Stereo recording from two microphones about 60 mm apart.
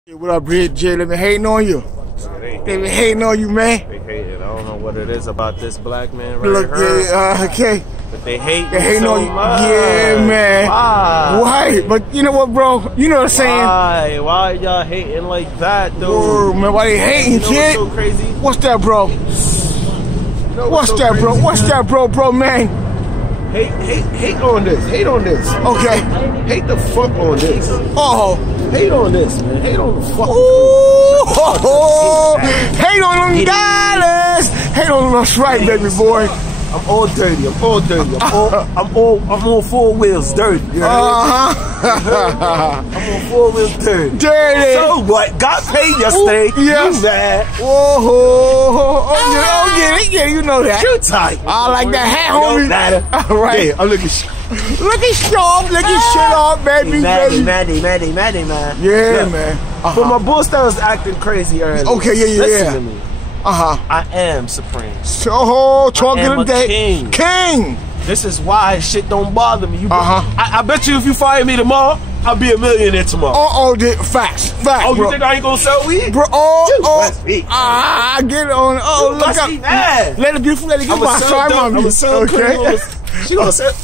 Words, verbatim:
Hey, what up, Red J? They been hating on you. They been hating on you, man. They hating. I don't know what it is about this black man right Look, here. Uh, okay. But they hate they hating so on you. Much. Yeah, man. Why? Why? But you know what, bro? You know what I'm saying? Why? Why y'all hating like that, dude? Whoa, man, why they hating, you know kid? What's so crazy? What's that, bro? You know what's, what's so that, crazy? bro? What's that, bro, bro, man? Hate, hate, hate on this. Hate on this. Okay. Hate the fuck on this. Oh. Hate on this, man. Hate on the fuck. Ooh. Oh. Hate on them dollars. Hate on them right, baby boy. I'm all dirty. I'm all dirty. I'm all. I'm all. I'm on four wheels dirty. You know uh huh. I'm on four wheels dirty. Dirty. So what? Got paid yesterday. Ooh, yes. You mad? Whoa. Oh, oh, oh, get it? Yeah, you know that. You tight. I like that hat, homie. All right. Yeah, I'm looking. Looking sharp. Looking shit off, baby. Maddie, Maddie, Maddie, Maddie, man. Yeah, Look, man. Uh-huh. But my bull style was acting crazy earlier. Okay, yeah, yeah, Listen yeah. to me. Uh huh. I am supreme. So talking to that king. King. This is why shit don't bother me. You uh huh. I, I bet you if you fire me tomorrow, I'll be a millionaire tomorrow. Uh oh, facts, facts. Oh, bro. You think I ain't gonna sell weed, bro? Oh, you oh. Me. Ah, I get it on. Oh, you look up. Let it beautiful. Let it get my sorry, mommy. Okay. She gonna sell.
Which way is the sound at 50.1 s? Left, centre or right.
Right.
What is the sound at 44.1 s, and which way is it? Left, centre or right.
Music, centre.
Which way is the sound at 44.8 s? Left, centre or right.
Left.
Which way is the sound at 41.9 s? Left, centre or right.
Centre.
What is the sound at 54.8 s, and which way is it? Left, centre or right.
Speech, centre.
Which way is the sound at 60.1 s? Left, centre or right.
Left.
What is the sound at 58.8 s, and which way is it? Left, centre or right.
Music, centre.